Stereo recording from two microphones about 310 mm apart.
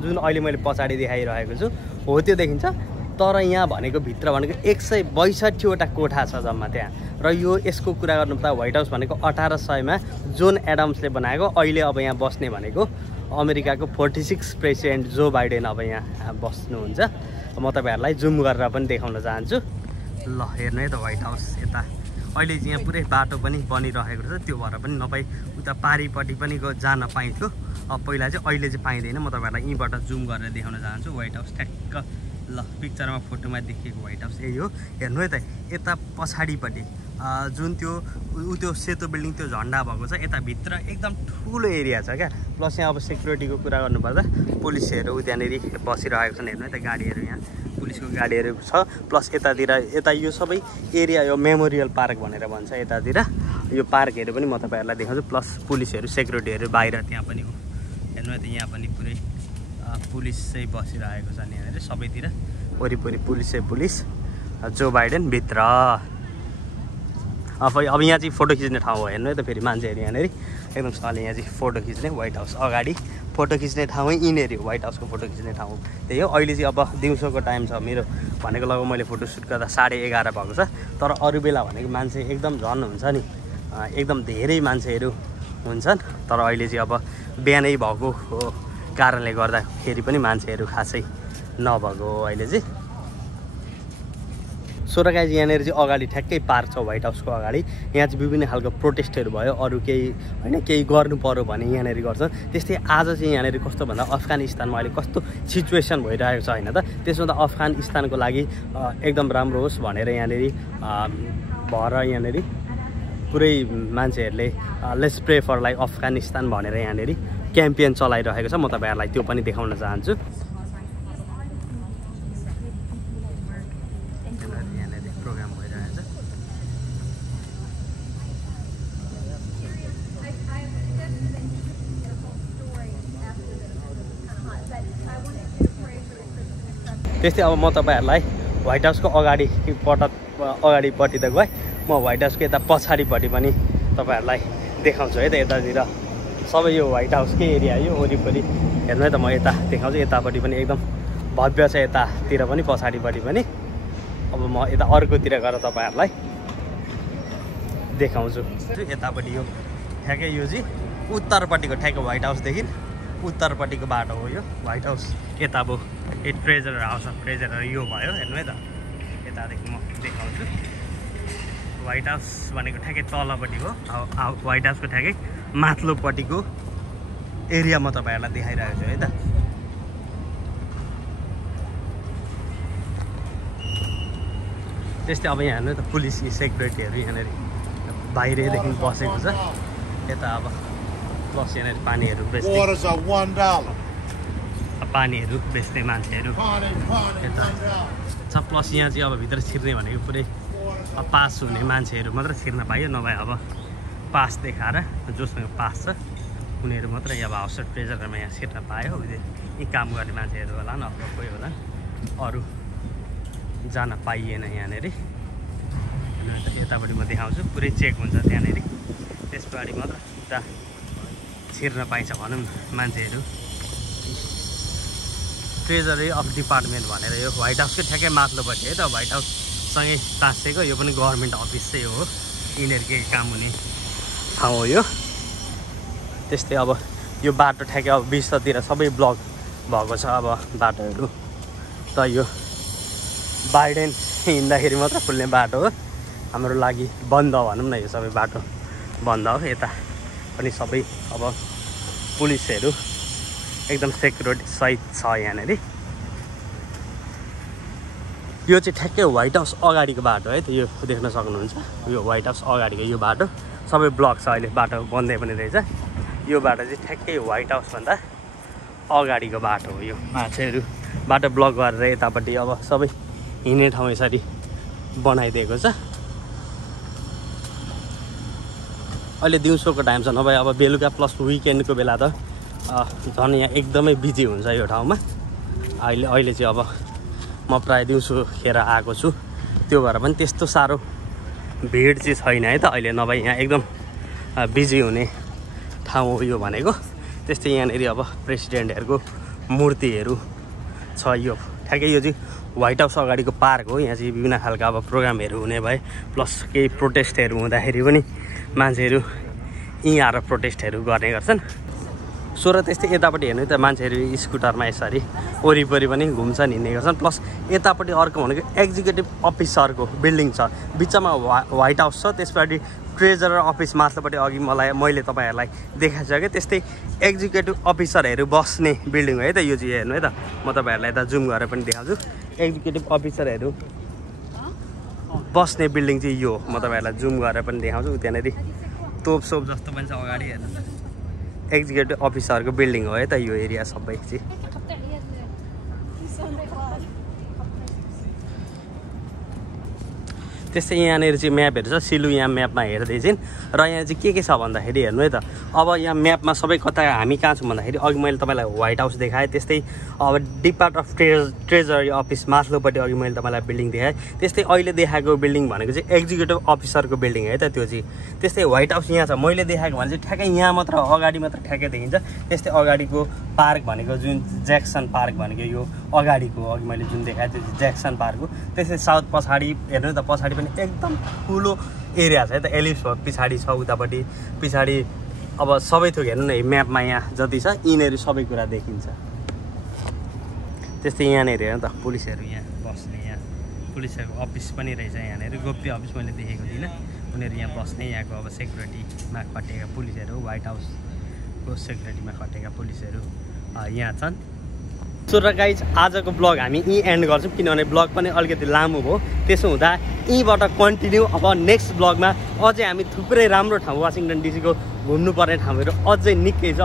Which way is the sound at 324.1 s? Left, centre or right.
Centre.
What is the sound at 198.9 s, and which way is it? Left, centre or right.
Speech, centre.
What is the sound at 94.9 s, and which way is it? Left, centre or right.
Speech, centre.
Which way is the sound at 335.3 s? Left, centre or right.
Centre.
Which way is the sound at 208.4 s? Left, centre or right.
Centre.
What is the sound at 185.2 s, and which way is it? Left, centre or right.
Speech, centre.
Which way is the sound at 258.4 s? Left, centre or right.
Centre.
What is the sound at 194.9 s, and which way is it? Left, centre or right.
Speech, centre.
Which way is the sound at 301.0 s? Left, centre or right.
Centre.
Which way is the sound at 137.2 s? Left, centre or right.
Centre.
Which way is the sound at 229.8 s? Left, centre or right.
Centre.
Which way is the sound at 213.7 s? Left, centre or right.
Centre.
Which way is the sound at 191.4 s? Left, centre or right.
Centre.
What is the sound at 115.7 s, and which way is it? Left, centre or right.
A man's voice, centre.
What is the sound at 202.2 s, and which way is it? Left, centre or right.
Speech, centre.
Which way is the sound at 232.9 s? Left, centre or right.
Centre.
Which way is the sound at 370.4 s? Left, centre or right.
Centre.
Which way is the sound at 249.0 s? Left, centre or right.
Centre.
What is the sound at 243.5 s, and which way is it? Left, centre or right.
Speech, centre.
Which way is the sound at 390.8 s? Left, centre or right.
Centre.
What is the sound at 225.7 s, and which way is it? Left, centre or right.
Speech, centre.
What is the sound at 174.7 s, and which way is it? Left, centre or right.
Speech, centre.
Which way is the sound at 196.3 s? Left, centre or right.
Right.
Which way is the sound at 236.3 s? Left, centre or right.
Centre.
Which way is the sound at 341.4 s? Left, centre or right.
Centre.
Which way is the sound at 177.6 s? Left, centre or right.
Centre.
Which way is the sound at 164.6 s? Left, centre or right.
Centre.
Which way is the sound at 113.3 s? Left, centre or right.
Centre.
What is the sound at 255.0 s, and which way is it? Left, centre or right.
Speech, centre.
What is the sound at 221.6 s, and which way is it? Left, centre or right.
Speech, centre.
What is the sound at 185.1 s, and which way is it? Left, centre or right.
Speech, centre.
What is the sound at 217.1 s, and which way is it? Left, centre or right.
Speech, centre.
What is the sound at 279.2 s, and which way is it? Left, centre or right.
Speech, centre.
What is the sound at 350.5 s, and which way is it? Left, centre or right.
Speech, centre.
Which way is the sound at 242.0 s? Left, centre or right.
Centre.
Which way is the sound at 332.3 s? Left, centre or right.
Centre.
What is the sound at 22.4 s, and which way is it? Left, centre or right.
Speech, centre.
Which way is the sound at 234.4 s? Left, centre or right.
Centre.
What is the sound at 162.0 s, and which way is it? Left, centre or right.
Speech, centre.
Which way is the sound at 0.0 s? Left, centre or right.
Centre.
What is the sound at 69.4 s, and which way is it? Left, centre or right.
Speech, centre.